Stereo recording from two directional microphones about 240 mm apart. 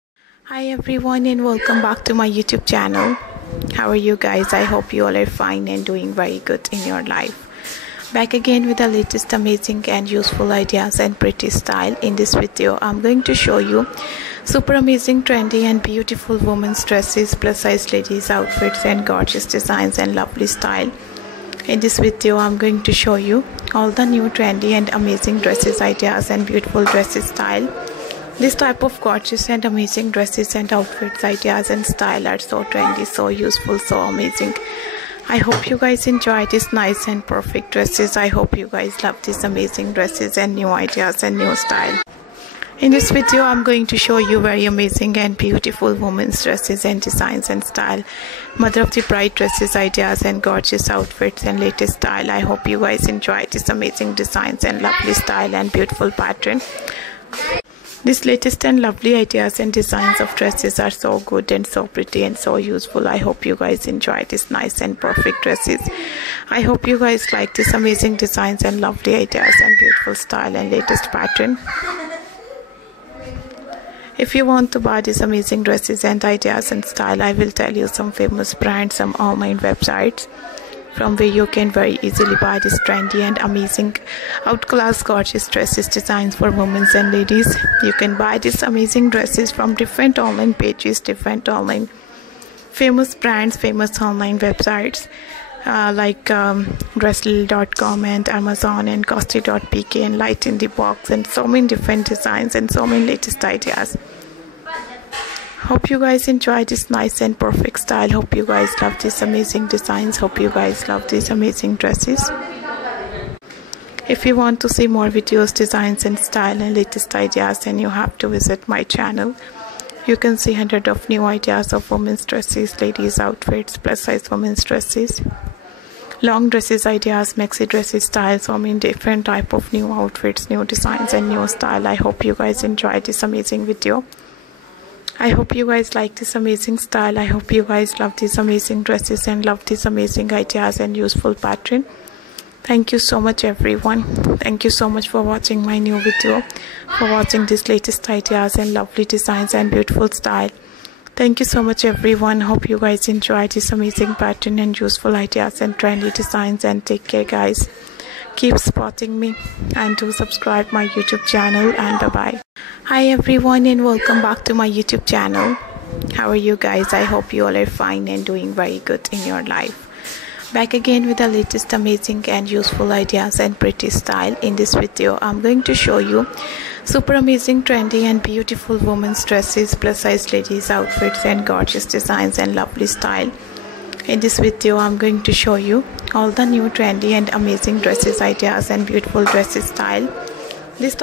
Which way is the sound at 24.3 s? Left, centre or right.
Left.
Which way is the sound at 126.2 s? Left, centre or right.
Left.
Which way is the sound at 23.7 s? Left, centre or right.
Left.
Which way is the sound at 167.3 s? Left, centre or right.
Left.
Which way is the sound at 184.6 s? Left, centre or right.
Left.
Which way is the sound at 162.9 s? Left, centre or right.
Left.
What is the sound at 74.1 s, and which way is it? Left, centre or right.
Speech, left.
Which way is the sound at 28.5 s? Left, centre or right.
Left.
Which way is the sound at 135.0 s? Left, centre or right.
Left.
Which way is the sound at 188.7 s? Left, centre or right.
Left.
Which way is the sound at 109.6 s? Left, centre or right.
Left.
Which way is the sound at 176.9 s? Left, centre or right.
Left.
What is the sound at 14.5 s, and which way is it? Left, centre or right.
Speech, left.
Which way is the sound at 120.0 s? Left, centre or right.
Left.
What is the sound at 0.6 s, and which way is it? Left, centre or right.
Speech, left.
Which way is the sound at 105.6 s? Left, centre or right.
Left.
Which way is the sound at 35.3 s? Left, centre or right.
Left.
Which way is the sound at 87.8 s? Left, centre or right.
Left.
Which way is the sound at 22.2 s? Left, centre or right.
Left.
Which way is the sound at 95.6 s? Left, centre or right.
Left.